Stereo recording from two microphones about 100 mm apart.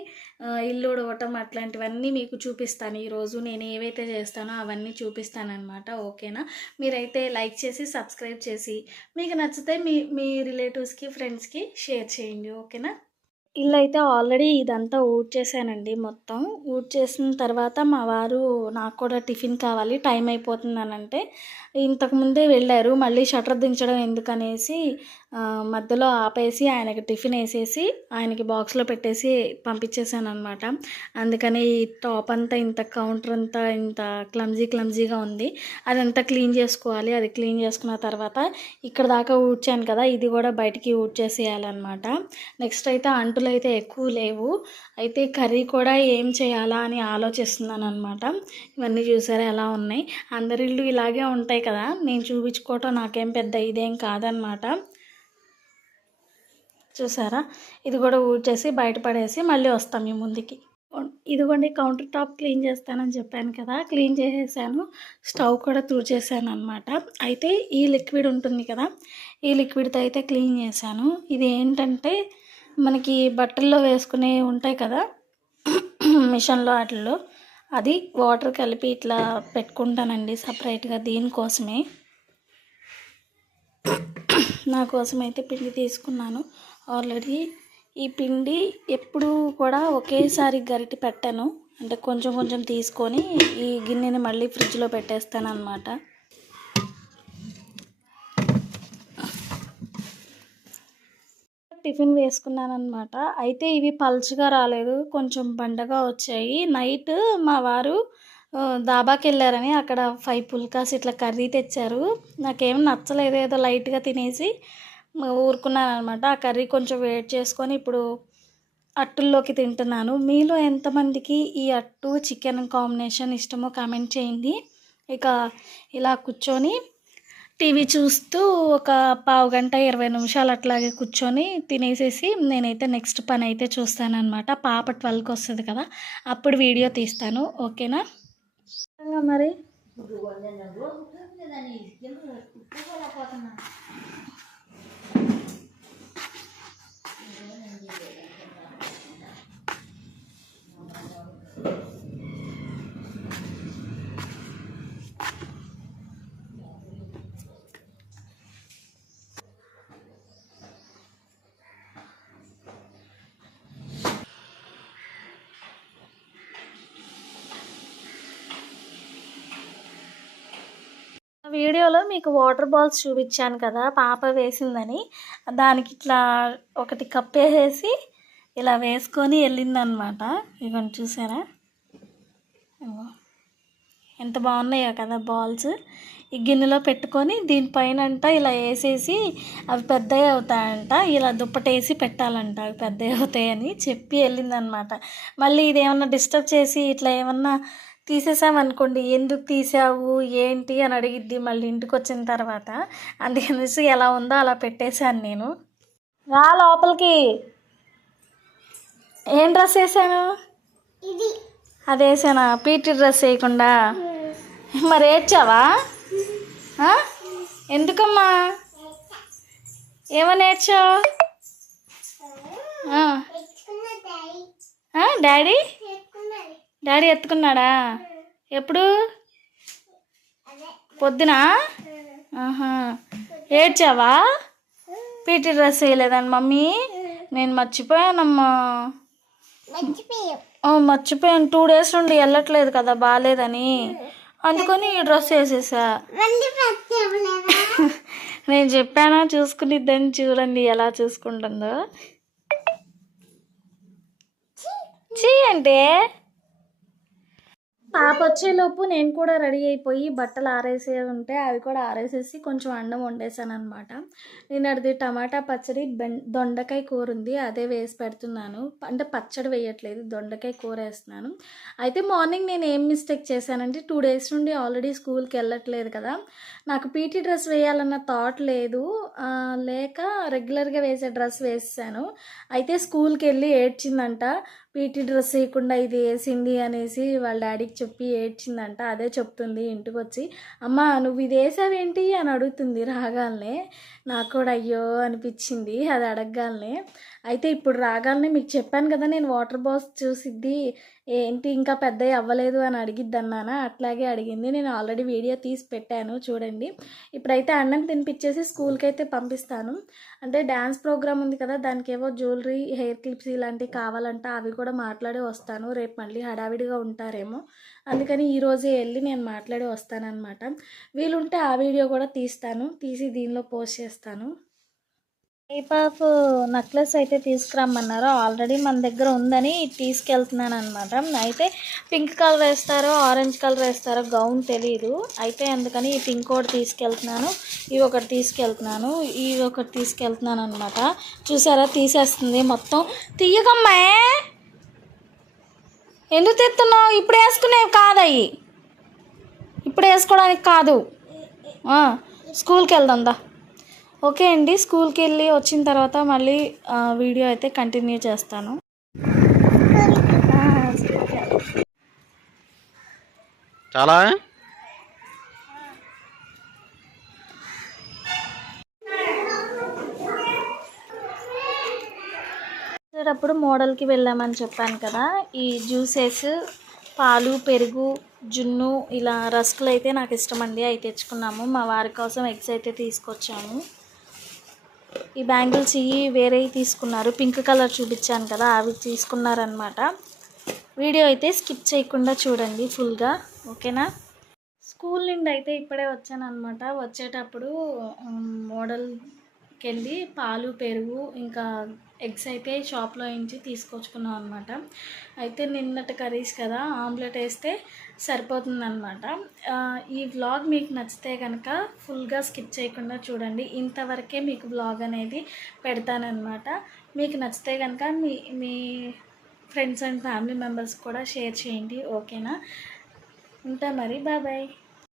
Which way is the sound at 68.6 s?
20° left (ahead or behind).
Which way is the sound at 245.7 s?
10° left (ahead or behind).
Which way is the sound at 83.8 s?
20° left (ahead or behind).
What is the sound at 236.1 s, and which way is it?
Speech, 25° left (ahead or behind).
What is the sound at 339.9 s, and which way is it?
A woman's voice, 30° left (ahead or behind).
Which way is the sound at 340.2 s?
55° left (ahead or behind).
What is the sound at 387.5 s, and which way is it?
Speech, 30° left (ahead or behind).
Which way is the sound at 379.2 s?
25° left (ahead or behind).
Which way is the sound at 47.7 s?
30° left (ahead or behind).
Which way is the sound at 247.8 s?
10° left (ahead or behind).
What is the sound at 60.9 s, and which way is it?
A woman's voice, 5° right (ahead or behind).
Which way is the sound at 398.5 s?
15° left (ahead or behind).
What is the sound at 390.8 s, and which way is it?
A woman's voice, 30° left (ahead or behind).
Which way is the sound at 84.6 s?
25° left (ahead or behind).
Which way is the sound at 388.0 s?
Centre (ahead or behind).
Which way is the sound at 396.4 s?
5° left (ahead or behind).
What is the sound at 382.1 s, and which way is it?
Speech, 40° left (ahead or behind).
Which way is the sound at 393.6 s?
15° left (ahead or behind).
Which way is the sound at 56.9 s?
20° left (ahead or behind).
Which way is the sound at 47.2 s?
15° left (ahead or behind).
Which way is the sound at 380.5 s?
35° left (ahead or behind).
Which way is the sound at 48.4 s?
5° left (ahead or behind).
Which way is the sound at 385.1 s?
45° left (ahead or behind).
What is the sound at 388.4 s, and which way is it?
Speech, 15° left (ahead or behind).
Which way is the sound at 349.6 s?
20° left (ahead or behind).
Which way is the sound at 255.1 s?
15° left (ahead or behind).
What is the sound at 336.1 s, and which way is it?
A woman's voice, 15° left (ahead or behind).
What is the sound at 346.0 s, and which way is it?
A woman's voice, 30° left (ahead or behind).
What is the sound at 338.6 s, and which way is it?
Speech, 5° right (ahead or behind).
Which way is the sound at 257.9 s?
Centre (ahead or behind).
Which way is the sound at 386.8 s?
15° left (ahead or behind).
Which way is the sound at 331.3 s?
15° left (ahead or behind).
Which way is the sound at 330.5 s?
Centre (ahead or behind).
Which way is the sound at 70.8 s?
15° left (ahead or behind).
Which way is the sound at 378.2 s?
35° left (ahead or behind).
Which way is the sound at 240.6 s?
25° left (ahead or behind).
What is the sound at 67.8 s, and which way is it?
Speech, 40° left (ahead or behind).